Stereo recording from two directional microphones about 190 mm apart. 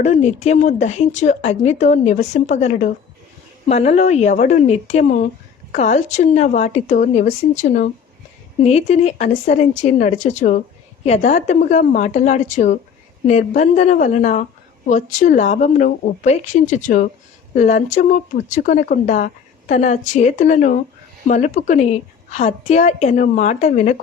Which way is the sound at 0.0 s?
35° left (ahead or behind).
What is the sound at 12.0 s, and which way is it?
A woman's voice, 35° left (ahead or behind).